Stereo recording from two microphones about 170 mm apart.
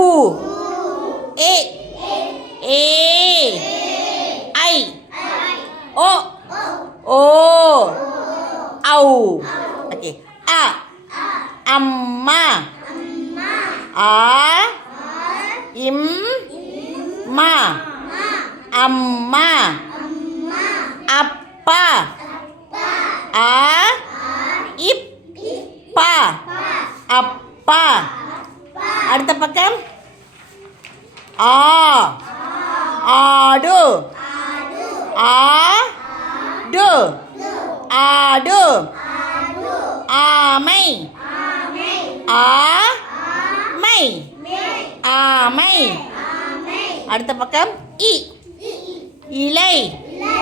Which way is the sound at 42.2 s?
10° left (ahead or behind).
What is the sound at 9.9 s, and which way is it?
Babbling, 10° left (ahead or behind).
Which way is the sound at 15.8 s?
15° left (ahead or behind).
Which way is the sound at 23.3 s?
5° left (ahead or behind).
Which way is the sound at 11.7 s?
15° left (ahead or behind).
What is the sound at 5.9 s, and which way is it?
Speech, 10° left (ahead or behind).